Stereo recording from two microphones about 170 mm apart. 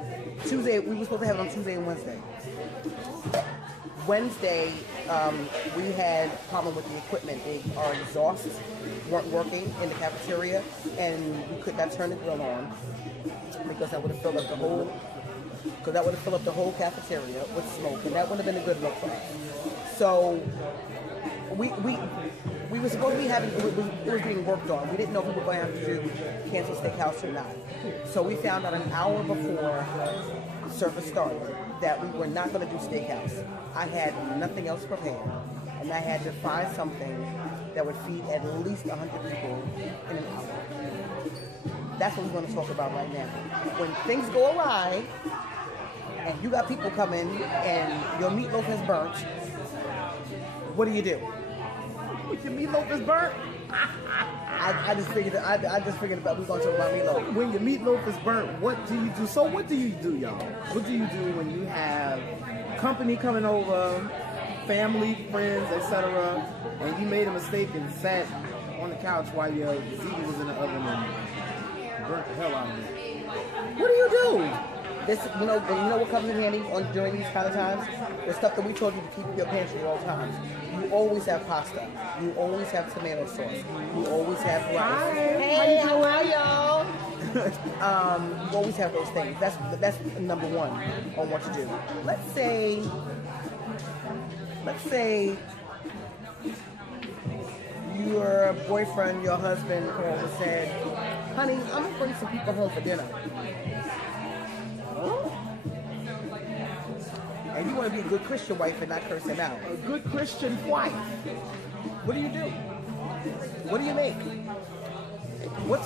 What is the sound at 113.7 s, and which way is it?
Speech, 20° left (ahead or behind).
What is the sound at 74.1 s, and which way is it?
A man's voice, 15° right (ahead or behind).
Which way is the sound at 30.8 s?
20° left (ahead or behind).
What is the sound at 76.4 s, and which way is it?
Speech, 20° left (ahead or behind).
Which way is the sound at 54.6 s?
15° left (ahead or behind).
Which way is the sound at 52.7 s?
15° right (ahead or behind).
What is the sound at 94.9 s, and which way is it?
Speech, 15° left (ahead or behind).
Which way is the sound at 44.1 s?
20° left (ahead or behind).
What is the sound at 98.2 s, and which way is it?
Speech, 15° left (ahead or behind).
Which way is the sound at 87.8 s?
20° left (ahead or behind).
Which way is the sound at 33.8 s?
20° left (ahead or behind).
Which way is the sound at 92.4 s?
20° left (ahead or behind).